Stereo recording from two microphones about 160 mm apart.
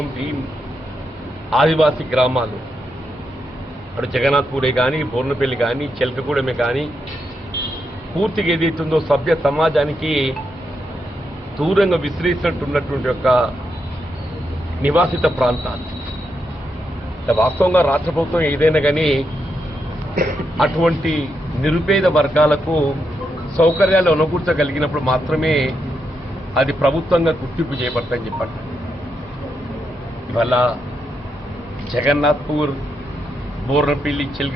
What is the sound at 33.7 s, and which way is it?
A man's voice, centre (ahead or behind).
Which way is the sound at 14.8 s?
5° right (ahead or behind).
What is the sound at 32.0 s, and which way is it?
A man's voice, centre (ahead or behind).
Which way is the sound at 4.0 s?
Centre (ahead or behind).